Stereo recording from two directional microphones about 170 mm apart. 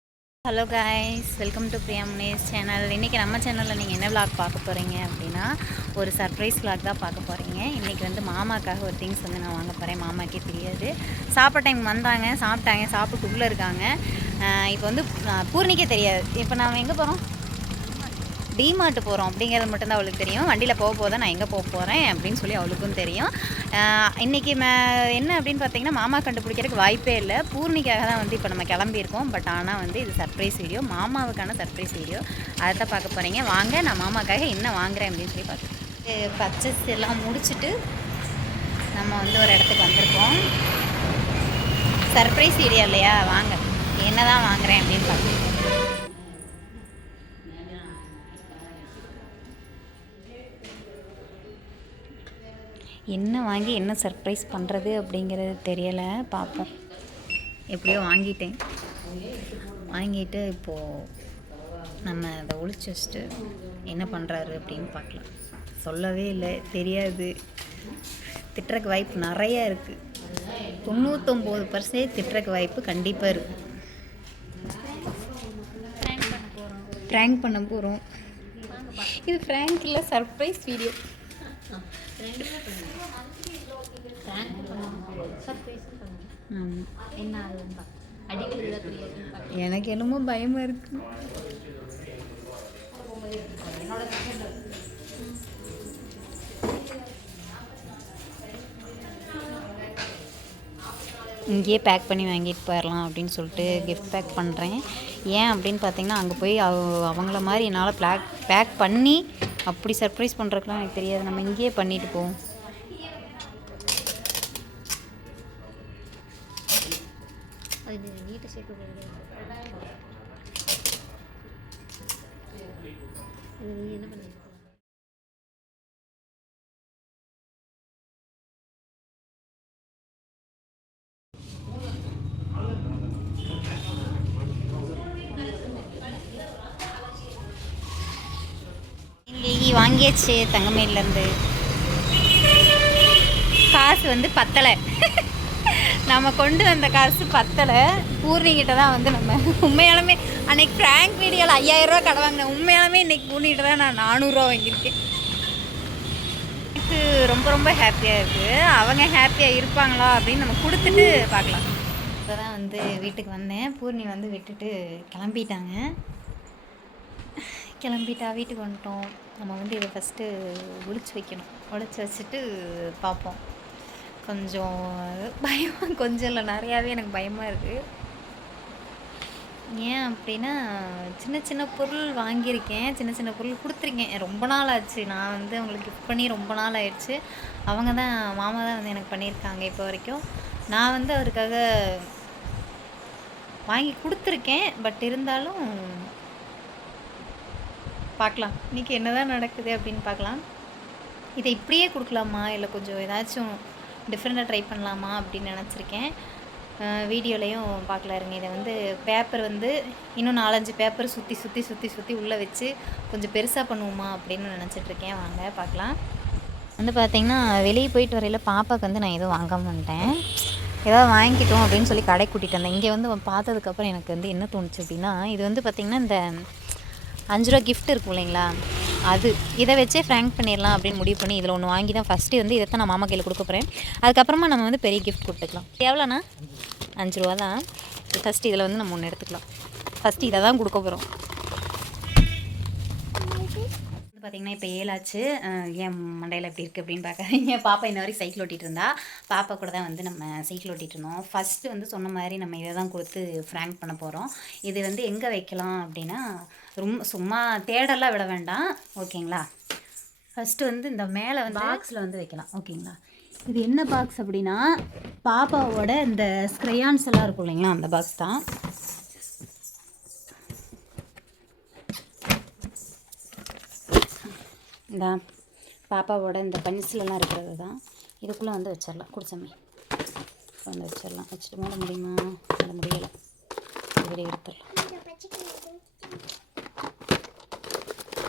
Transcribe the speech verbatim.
Hello guys, welcome to Priya Munesh channel. இன்றைக்கி நம்ம சேனலில் நீங்கள் என்ன விளாக் பார்க்க போகிறீங்க அப்படின்னா, ஒரு சர்ப்ரைஸ் விளாக் தான் பார்க்க போகிறீங்க. இன்றைக்கி வந்து மாமாக்காக ஒரு திங்ஸ் வந்து நான் வாங்க போகிறேன். மாமாக்கே தெரியாது. சாப்பிட்ட டைம் வந்தாங்க, சாப்பிட்டாங்க, சாப்பிட்டு உள்ளே இருக்காங்க. இப்போ வந்து பூர்ணிக்கே தெரியாது. இப்போ நான் எங்கே போகிறோம்? டிமார்ட் போகிறோம் அப்படிங்கிறது மட்டும்தான் அவளுக்கு தெரியும். வண்டியில் போக போதான் நான் எங்கே போக போகிறேன் அப்படின்னு சொல்லி அவளுக்கும் தெரியும். இன்றைக்கி மே என்ன அப்படின்னு பார்த்தீங்கன்னா, மாமா கண்டுபிடிக்கிறதுக்கு வாய்ப்பே இல்லை. பூர்ணிக்காக தான் வந்து இப்போ நம்ம கிளம்பியிருக்கோம். பட் ஆனால் வந்து இது சர்ப்ரைஸ் வீடியோ, மாமாவுக்கான சர்ப்ரைஸ் வீடியோ. அதை தான் பார்க்க போகிறீங்க. வாங்க, நான் மாமாக்காக என்ன வாங்குகிறேன் அப்படின்னு சொல்லி பார்க்குறேன். பர்ச்சேஸ் எல்லாம் முடிச்சுட்டு நம்ம வந்து ஒரு இடத்துக்கு வந்திருக்கோம். சர்ப்ரைஸ் வீடியோ இல்லையா? வாங்க, என்ன தான் வாங்குகிறேன் அப்படின்னு பார்க்குறேன். என்ன வாங்கி என்ன சர்ப்ரைஸ் பண்ணுறது அப்படிங்கிறது தெரியலை. பார்ப்போம். எப்படியோ வாங்கிட்டேன். வாங்கிட்டு இப்போது நம்ம அதை ஒழிச்சு வச்சுட்டு என்ன பண்ணுறாரு அப்படின்னு பார்க்கலாம். சொல்லவே இல்லை, தெரியாது. திட்டுறக்கு வாய்ப்பு நிறையா இருக்குது. தொண்ணூற்றொம்பது பர்சன்டேஜ் திட்டுறக்கு வாய்ப்பு கண்டிப்பாக இருக்குது. ப்ராங்க் பண்ண போகிறோம். இது ப்ராங்க் இல்லை, சர்ப்ரைஸ் வீடியோ. எனக்கு என்னமோ பயமா இருக்கு. இங்கேயே பேக் பண்ணி வாங்கிட்டு போயிடலாம் அப்படின்னு சொல்லிட்டு கிஃப்ட் பேக் பண்ணுறேன். ஏன் அப்படின்னு பார்த்தீங்கன்னா, அங்கே போய் அவங்கள மாதிரி என்னால் பேக் பேக் பண்ணி அப்படி சர்ப்ரைஸ் பண்ணுறதுக்குலாம் எனக்கு தெரியாது. நம்ம இங்கேயே பண்ணிட்டு போவோம். வாங்கியாச்சு தங்கமயிலேருந்து. காசு வந்து பத்தலை. நம்ம கொண்டு வந்த காசு பத்தலை. பூர்ணிகிட்ட தான் வந்து நம்ம உண்மையாலுமே அன்றைக்கி ப்ராங்க் வீடியோவில் ஐயாயிரம் ரூபா கடை வாங்கினேன். உண்மையாலுமே இன்றைக்கி பூர்ணிகிட்ட தான் நான் நானூறுரூவா வாங்கியிருக்கேன். எனக்கு ரொம்ப ரொம்ப ஹாப்பியாக இருக்குது. அவங்க ஹாப்பியாக இருப்பாங்களா அப்படின்னு நம்ம கொடுத்துட்டு பார்க்கலாம். இப்போ தான் வந்து வீட்டுக்கு வந்தேன். பூர்ணி வந்து விட்டுட்டு கிளம்பிட்டாங்க. கிளம்பிட்டா வீட்டுக்கு வந்துட்டோம். நம்ம வந்து இதை ஃபஸ்ட்டு ஒழிச்சு வைக்கணும். ஒழிச்சு வச்சுட்டு பார்ப்போம். கொஞ்சம் பயமாக, கொஞ்சம் இல்லை நிறையாவே எனக்கு பயமாக இருக்குது. ஏன் அப்படின்னா, சின்ன சின்ன பொருள் வாங்கியிருக்கேன், சின்ன சின்ன பொருள் கொடுத்துருக்கேன். ரொம்ப நாள் ஆச்சு. நான் வந்து அவங்களுக்கு கிஃப்ட் பண்ணி ரொம்ப நாள் ஆயிடுச்சு. அவங்க தான், மாமா தான் வந்து எனக்கு பண்ணியிருக்காங்க இப்போ வரைக்கும். நான் வந்து அவருக்காக வாங்கி கொடுத்துருக்கேன். பட் இருந்தாலும் பார்க்கலாம், இன்றைக்கி என்ன தான் நடக்குது அப்படின்னு பார்க்கலாம். இதை இப்படியே கொடுக்கலாமா, இல்லை கொஞ்சம் ஏதாச்சும் டிஃப்ரெண்ட்டாக ட்ரை பண்ணலாமா அப்படின்னு நினச்சிருக்கேன். வீடியோலையும் பார்க்கலாம் இருங்க. இதை வந்து பேப்பர் வந்து இன்னும் நாலஞ்சு பேப்பர் சுற்றி சுற்றி சுற்றி சுற்றி உள்ளே வச்சு கொஞ்சம் பெருசாக பண்ணுவோமா அப்படின்னு நினச்சிட்ருக்கேன். வாங்க பார்க்கலாம். வந்து பார்த்திங்கன்னா, வெளியே போயிட்டு வரையில் பாப்பாவுக்கு வந்து நான் எதுவும் வாங்க மாட்டேன். ஏதாவது வாங்கிட்டோம் அப்படின்னு சொல்லி கடை கூட்டிகிட்டு வந்தேன். இங்கே வந்து பார்த்ததுக்கப்புறம் எனக்கு வந்து என்ன தோணுச்சு அப்படின்னா, இது வந்து பார்த்திங்கன்னா இந்த அஞ்சு ரூபா கிஃப்ட் இருக்கும் இல்லைங்களா, அது இதை வச்சே ஃப்ராங்க் பண்ணிடலாம் அப்படின்னு முடிவு பண்ணி இதில் ஒன்று வாங்கி தான் ஃபஸ்ட்டு வந்து இதை தான் நான் மாமா கையில் கொடுக்க போகிறேன். அதுக்கப்புறமா நம்ம வந்து பெரிய கிஃப்ட் கொடுத்துக்கலாம். எவ்வளோண்ணா? அஞ்சு ரூபா தான். ஃபஸ்ட்டு இதில் வந்து நம்ம ஒன்று எடுத்துக்கலாம். ஃபஸ்ட்டு இதை தான் கொடுக்க போகிறோம். பார்த்திங்கன்னா இப்போ ஏழாச்சு. ஏன் மண்டையில் எப்படி இருக்குது அப்படின்னு பார்க்காதீங்க. பாப்பா இன்ன வரைக்கும் சைக்கிள் ஓட்டிகிட்டு இருந்தா. பாப்பா கூட தான் வந்து நம்ம சைக்கிள் ஓட்டிகிட்டு இருந்தோம். ஃபஸ்ட்டு வந்து சொன்ன மாதிரி நம்ம இதை தான் கொடுத்து ஃப்ராங்க் பண்ண போகிறோம். இது வந்து எங்கே வைக்கலாம் அப்படின்னா, ரொம்ப சும்மா தேடலாம் விட வேண்டாம், ஓகேங்களா? ஃபஸ்ட்டு வந்து இந்த மேலே வந்து பாக்ஸில் வந்து வைக்கலாம், ஓகேங்களா? இது என்ன பாக்ஸ் அப்படின்னா, பாப்பாவோட இந்த ஸ்க்ரையான்ஸ் எல்லாம் இருக்கும் இல்லைங்களா, அந்த பாக்ஸ் தான். இந்த பாப்பாவோட இந்த பென்சிலெல்லாம் இருக்கிறது தான். இதுக்குள்ளே வந்து வச்சிடலாம். குடிச்சமே வந்து வச்சிடலாம். வச்சுட்டு மூட முடியுமா? மூட முடியலை. இதில் எடுத்துடலாம்.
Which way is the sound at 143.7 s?
Centre (ahead or behind).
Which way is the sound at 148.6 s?
5° right (ahead or behind).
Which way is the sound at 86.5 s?
90° left.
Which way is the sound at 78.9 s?
70° left (ahead or behind).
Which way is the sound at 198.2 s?
5° left (ahead or behind).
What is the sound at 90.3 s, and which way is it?
A woman's voice, 10° left (ahead or behind).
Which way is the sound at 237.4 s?
15° right (ahead or behind).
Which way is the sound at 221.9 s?
15° left (ahead or behind).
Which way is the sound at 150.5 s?
10° left (ahead or behind).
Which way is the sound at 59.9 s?
Centre (ahead or behind).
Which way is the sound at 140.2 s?
Centre (ahead or behind).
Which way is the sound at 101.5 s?
5° left (ahead or behind).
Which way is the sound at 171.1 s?
Centre (ahead or behind).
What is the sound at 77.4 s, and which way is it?
A woman's voice, 75° left (ahead or behind).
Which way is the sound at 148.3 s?
15° left (ahead or behind).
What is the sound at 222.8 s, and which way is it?
Speech, 10° right (ahead or behind).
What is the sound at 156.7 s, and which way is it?
Speech, 5° left (ahead or behind).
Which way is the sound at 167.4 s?
Centre (ahead or behind).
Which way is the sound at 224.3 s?
20° right (ahead or behind).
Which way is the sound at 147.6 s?
10° right (ahead or behind).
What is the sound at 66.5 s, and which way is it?
Speech, 5° left (ahead or behind).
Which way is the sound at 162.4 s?
Centre (ahead or behind).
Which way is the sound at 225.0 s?
10° right (ahead or behind).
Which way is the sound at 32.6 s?
5° left (ahead or behind).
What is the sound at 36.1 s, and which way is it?
Speech, 25° left (ahead or behind).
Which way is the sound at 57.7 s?
5° right (ahead or behind).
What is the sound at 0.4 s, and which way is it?
A woman's voice, centre (ahead or behind).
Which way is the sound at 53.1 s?
5° left (ahead or behind).